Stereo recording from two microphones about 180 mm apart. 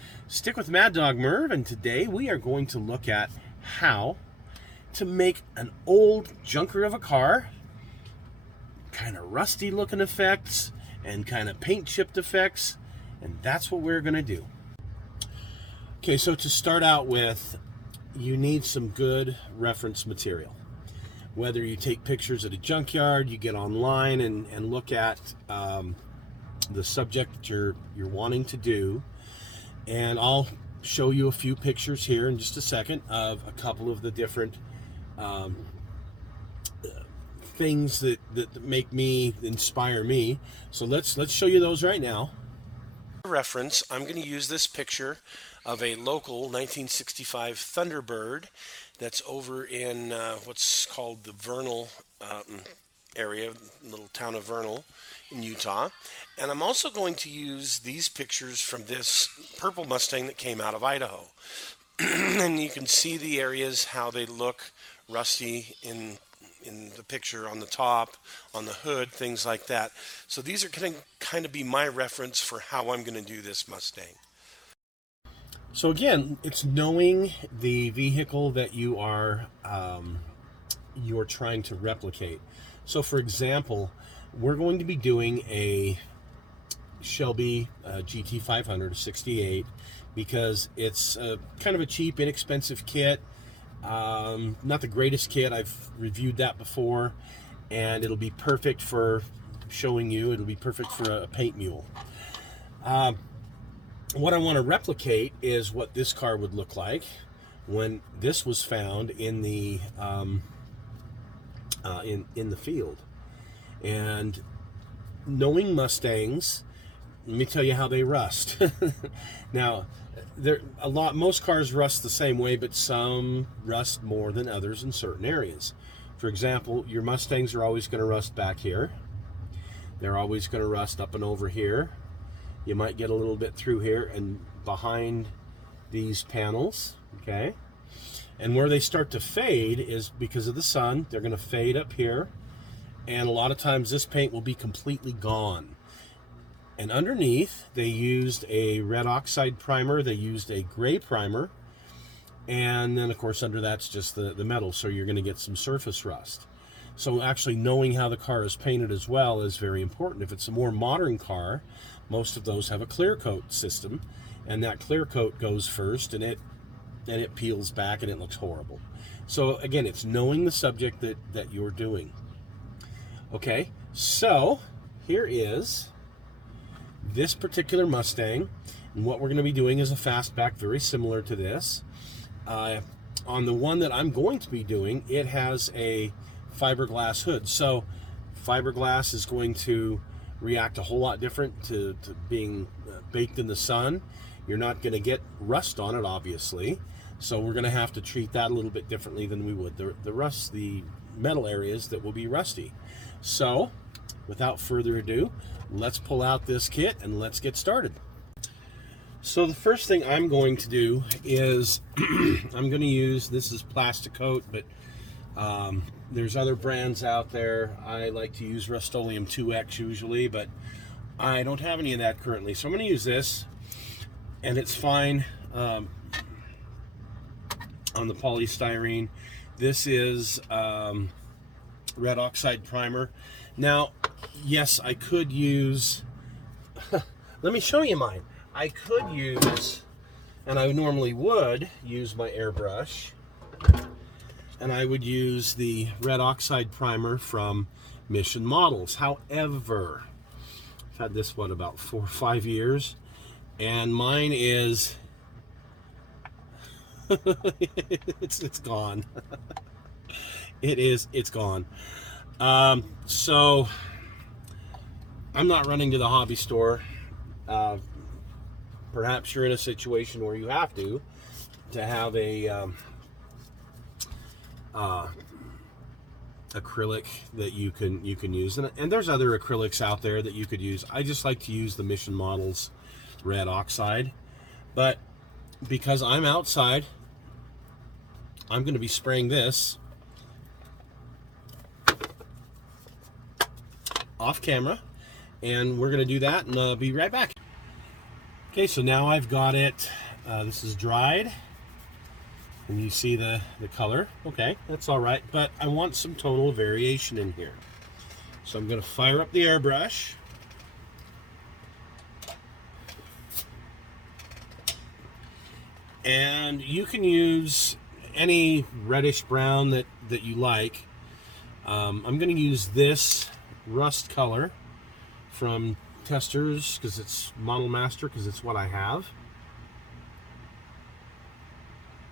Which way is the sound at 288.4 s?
35° left (ahead or behind).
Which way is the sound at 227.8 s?
40° left (ahead or behind).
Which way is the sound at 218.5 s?
40° left (ahead or behind).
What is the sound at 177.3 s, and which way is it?
Speech, 25° left (ahead or behind).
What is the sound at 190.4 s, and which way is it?
Speech, 25° left (ahead or behind).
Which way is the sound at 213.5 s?
40° left (ahead or behind).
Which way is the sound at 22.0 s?
25° left (ahead or behind).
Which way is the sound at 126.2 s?
25° left (ahead or behind).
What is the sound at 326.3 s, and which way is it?
Speech, 30° left (ahead or behind).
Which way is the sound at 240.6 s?
30° left (ahead or behind).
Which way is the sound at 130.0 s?
25° left (ahead or behind).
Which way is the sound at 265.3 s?
40° left (ahead or behind).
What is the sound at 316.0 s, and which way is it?
Speech, 45° left (ahead or behind).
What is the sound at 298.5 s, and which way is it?
Speech, 40° left (ahead or behind).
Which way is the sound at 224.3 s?
45° left (ahead or behind).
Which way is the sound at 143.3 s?
30° left (ahead or behind).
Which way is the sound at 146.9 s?
25° left (ahead or behind).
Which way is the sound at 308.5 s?
40° left (ahead or behind).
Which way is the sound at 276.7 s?
30° left (ahead or behind).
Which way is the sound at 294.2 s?
40° left (ahead or behind).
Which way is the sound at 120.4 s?
25° left (ahead or behind).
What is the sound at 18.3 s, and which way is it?
Speech, 25° left (ahead or behind).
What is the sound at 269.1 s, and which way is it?
Speech, 35° left (ahead or behind).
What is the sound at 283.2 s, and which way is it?
Speech, 35° left (ahead or behind).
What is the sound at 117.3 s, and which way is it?
Speech, 30° left (ahead or behind).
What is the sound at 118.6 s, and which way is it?
Speech, 25° left (ahead or behind).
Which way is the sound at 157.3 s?
30° left (ahead or behind).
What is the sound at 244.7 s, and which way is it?
Speech, 35° left (ahead or behind).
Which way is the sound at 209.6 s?
40° left (ahead or behind).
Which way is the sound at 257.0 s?
35° left (ahead or behind).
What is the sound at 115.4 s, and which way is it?
Speech, 30° left (ahead or behind).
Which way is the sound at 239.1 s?
5° left (ahead or behind).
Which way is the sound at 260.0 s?
35° left (ahead or behind).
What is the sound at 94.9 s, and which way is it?
Speech, 30° left (ahead or behind).